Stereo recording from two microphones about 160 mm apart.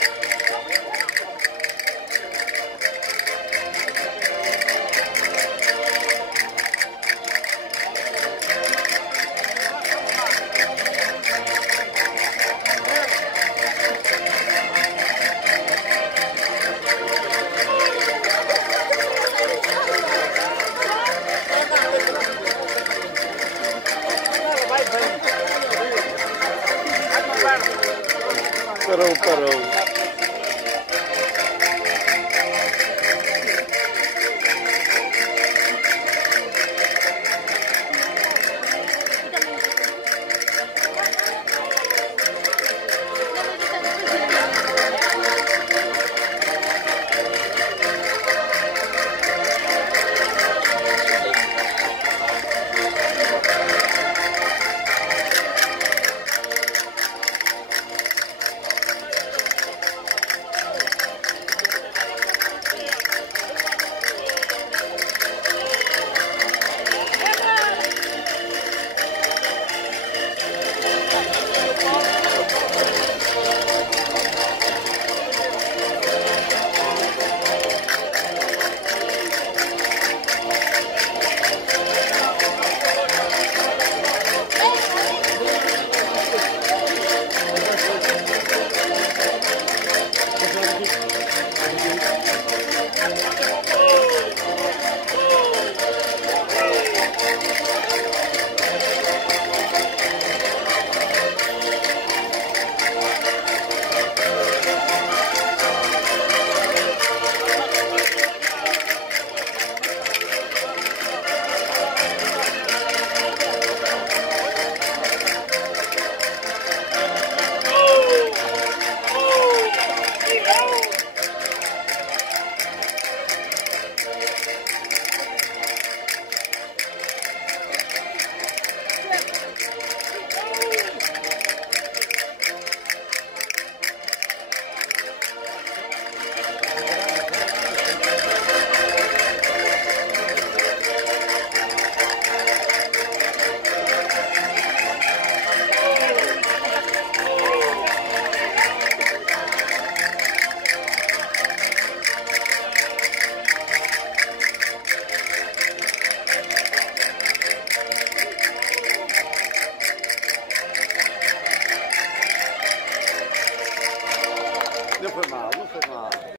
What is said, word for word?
Parou, parou. Não foi mal, não foi mal.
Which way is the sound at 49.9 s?
20° right (ahead or behind).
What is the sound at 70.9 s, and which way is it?
Music, 40° left (ahead or behind).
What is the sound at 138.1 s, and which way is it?
Music, 40° right (ahead or behind).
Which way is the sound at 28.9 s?
10° right (ahead or behind).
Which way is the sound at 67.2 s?
45° left (ahead or behind).